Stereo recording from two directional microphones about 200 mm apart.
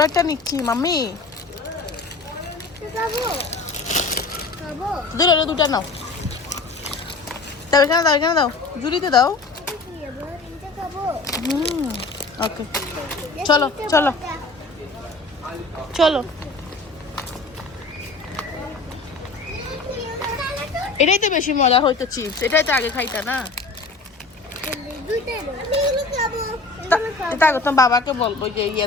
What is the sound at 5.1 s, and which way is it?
Speech, 20° left (ahead or behind).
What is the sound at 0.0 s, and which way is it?
Speech, 20° left (ahead or behind).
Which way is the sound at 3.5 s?
40° left (ahead or behind).